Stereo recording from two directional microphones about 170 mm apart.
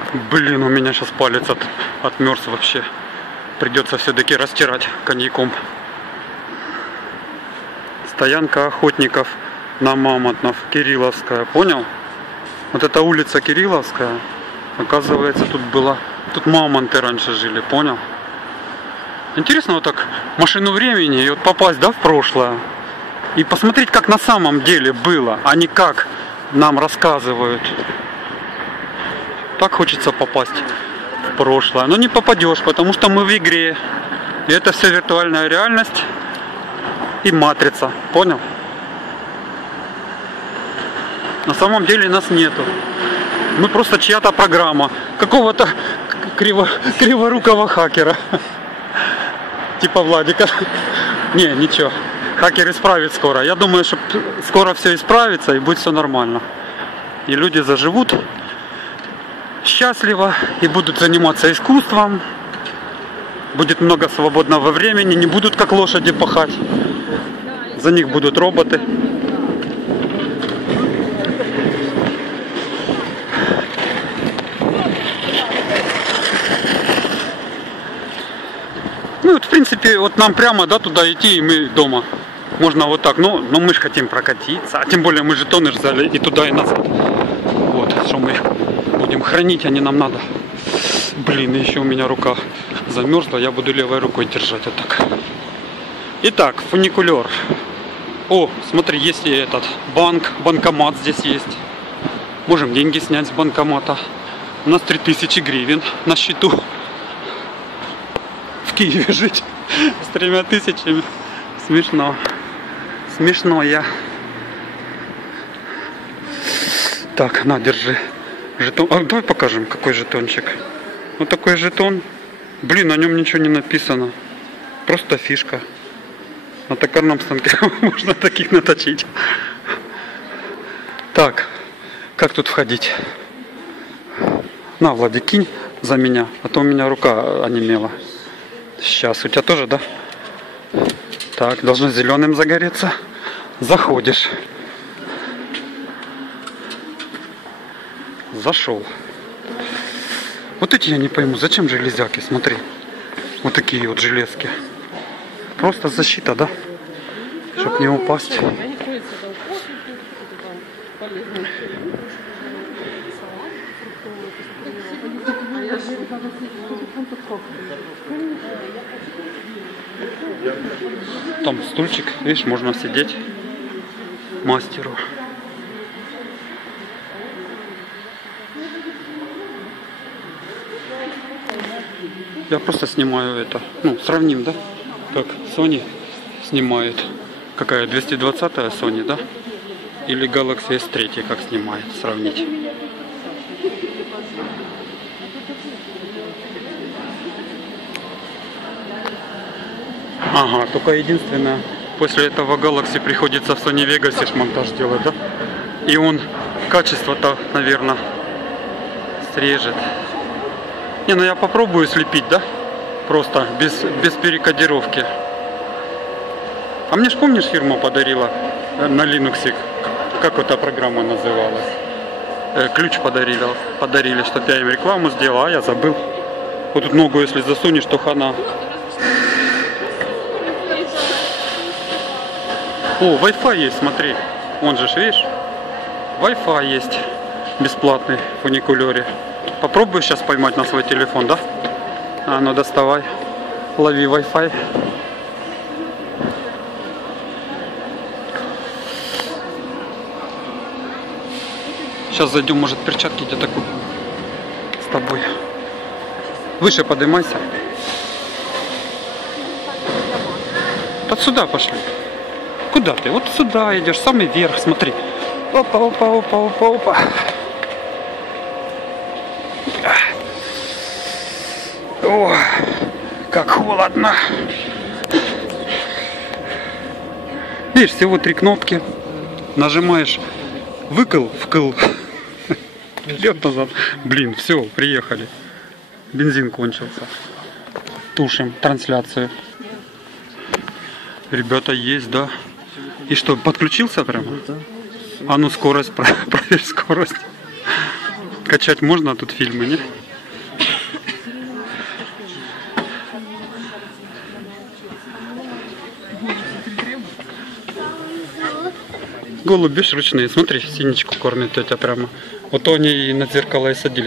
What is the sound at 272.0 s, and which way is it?
A man's voice, 15° left (ahead or behind).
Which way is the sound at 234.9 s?
5° left (ahead or behind).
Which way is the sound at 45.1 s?
Centre (ahead or behind).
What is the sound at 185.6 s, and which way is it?
Speech, 30° right (ahead or behind).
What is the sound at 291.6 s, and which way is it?
Speech, 5° left (ahead or behind).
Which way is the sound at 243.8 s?
25° left (ahead or behind).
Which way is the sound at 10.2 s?
15° left (ahead or behind).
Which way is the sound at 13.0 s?
20° left (ahead or behind).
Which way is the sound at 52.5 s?
15° left (ahead or behind).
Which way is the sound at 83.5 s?
10° left (ahead or behind).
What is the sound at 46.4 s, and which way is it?
Speech, 35° left (ahead or behind).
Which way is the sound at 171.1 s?
35° left (ahead or behind).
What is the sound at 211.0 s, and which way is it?
A man's voice, 5° left (ahead or behind).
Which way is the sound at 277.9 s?
5° right (ahead or behind).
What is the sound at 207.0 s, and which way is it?
A man's voice, 15° right (ahead or behind).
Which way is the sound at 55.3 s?
20° left (ahead or behind).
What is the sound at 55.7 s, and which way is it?
A man's voice, 5° right (ahead or behind).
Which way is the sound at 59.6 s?
10° left (ahead or behind).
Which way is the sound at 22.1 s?
10° left (ahead or behind).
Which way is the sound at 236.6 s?
5° left (ahead or behind).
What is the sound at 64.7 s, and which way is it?
Speech, 15° left (ahead or behind).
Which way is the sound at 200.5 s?
35° right (ahead or behind).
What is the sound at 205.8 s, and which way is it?
Speech, centre (ahead or behind).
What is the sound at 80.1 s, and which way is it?
Speech, 15° right (ahead or behind).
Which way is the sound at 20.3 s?
Centre (ahead or behind).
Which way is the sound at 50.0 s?
25° left (ahead or behind).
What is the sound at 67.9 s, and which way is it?
Speech, 20° left (ahead or behind).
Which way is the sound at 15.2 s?
25° left (ahead or behind).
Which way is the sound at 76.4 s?
55° left (ahead or behind).